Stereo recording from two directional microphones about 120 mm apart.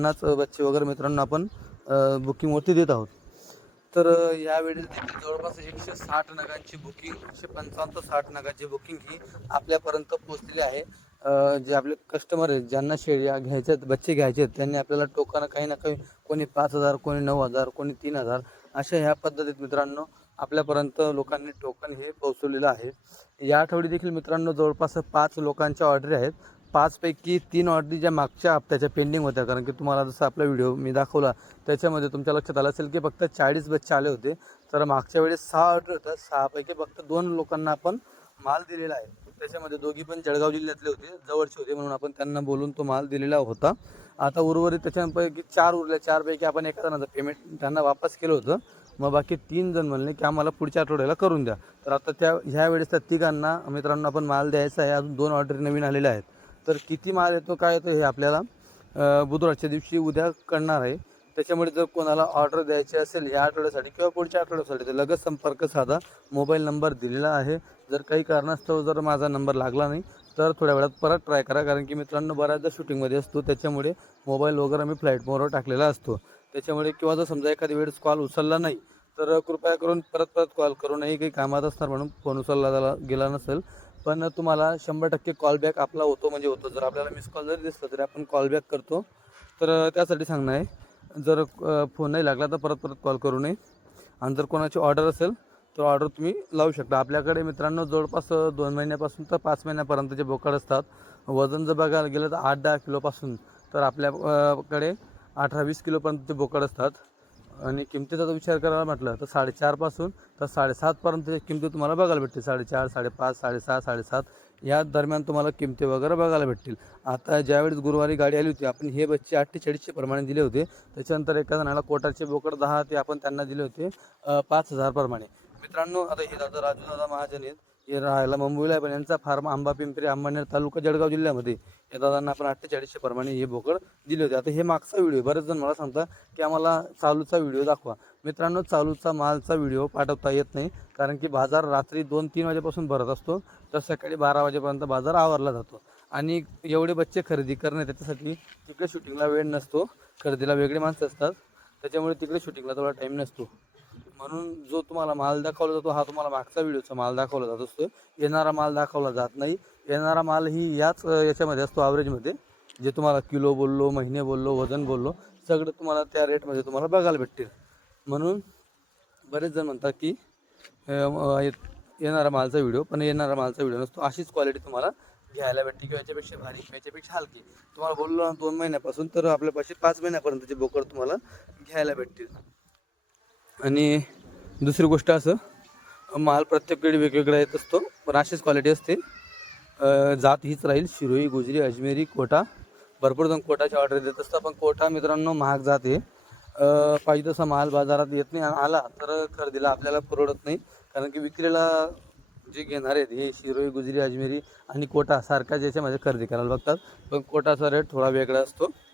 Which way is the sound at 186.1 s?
10° right (ahead or behind).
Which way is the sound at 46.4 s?
30° right (ahead or behind).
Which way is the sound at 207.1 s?
55° right (ahead or behind).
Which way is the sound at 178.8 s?
5° right (ahead or behind).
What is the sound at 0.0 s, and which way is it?
Speech, 20° right (ahead or behind).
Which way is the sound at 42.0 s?
15° right (ahead or behind).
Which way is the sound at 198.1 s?
30° right (ahead or behind).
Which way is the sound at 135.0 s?
25° right (ahead or behind).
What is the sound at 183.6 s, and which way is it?
A man's voice, 10° right (ahead or behind).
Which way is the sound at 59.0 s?
10° right (ahead or behind).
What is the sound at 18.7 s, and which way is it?
Speech, 10° right (ahead or behind).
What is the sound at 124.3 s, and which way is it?
Speech, 45° right (ahead or behind).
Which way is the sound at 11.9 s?
15° right (ahead or behind).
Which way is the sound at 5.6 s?
20° right (ahead or behind).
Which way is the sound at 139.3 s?
20° right (ahead or behind).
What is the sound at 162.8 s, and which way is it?
A man's voice, 20° right (ahead or behind).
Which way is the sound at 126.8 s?
20° right (ahead or behind).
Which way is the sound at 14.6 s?
30° right (ahead or behind).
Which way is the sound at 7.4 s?
25° right (ahead or behind).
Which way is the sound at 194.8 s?
45° right (ahead or behind).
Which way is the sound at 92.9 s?
20° right (ahead or behind).